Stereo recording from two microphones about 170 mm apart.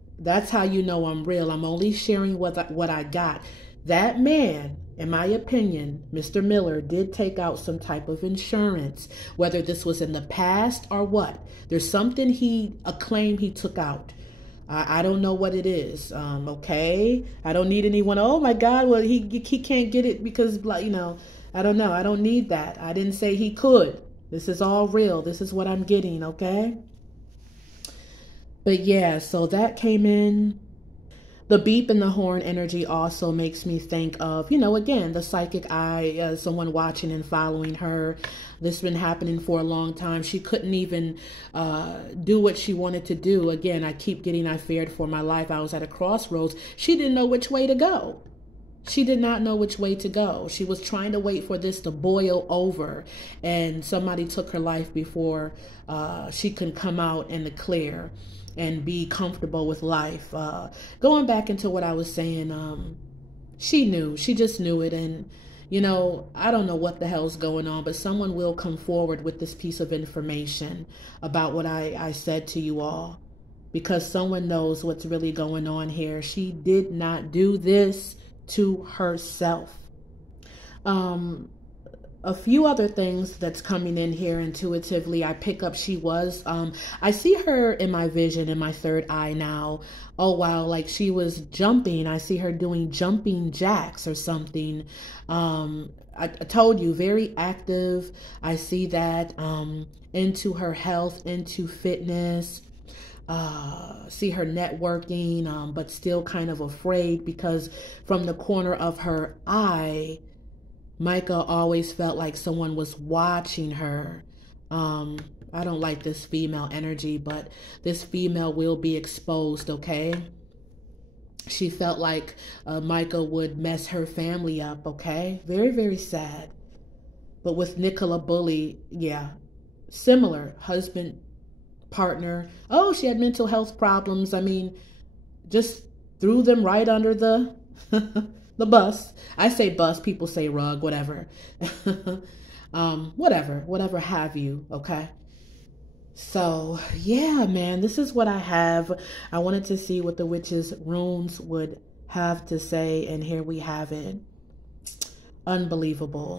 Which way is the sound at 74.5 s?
50° left (ahead or behind).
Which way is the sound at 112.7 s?
65° left (ahead or behind).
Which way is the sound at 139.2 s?
60° left (ahead or behind).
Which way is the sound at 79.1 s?
50° left (ahead or behind).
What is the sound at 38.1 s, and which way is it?
Speech, 55° left (ahead or behind).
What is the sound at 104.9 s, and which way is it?
Speech, 55° left (ahead or behind).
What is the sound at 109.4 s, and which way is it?
Speech, 50° left (ahead or behind).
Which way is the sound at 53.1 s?
65° left (ahead or behind).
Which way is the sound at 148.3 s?
30° left (ahead or behind).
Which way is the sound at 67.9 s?
65° left (ahead or behind).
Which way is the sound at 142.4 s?
60° left (ahead or behind).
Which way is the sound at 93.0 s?
30° left (ahead or behind).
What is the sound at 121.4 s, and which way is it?
Speech, 60° left (ahead or behind).